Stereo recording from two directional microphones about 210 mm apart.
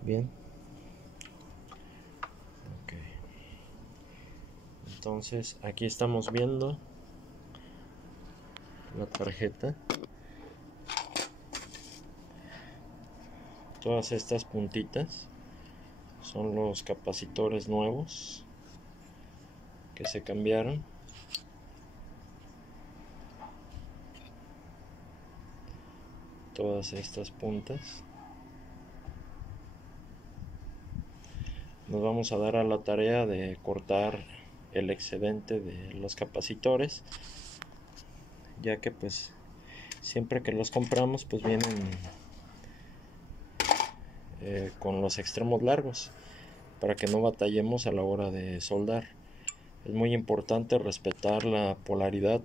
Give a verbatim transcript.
Bien. Ok. Entonces aquí estamos viendo la tarjeta. Todas estas puntitas son los capacitores nuevos que se cambiaron. Todas estas puntas. Nos vamos a dar a la tarea de cortar el excedente de los capacitores, ya que pues siempre que los compramos pues vienen eh, con los extremos largos, para que no batallemos a la hora de soldar. Es muy importante respetar la polaridad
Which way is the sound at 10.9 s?
50° left (ahead or behind).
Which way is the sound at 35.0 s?
5° right (ahead or behind).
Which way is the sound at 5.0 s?
20° right (ahead or behind).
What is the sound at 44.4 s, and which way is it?
Speech, centre (ahead or behind).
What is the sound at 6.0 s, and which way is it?
Speech, 5° right (ahead or behind).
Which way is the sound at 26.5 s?
5° right (ahead or behind).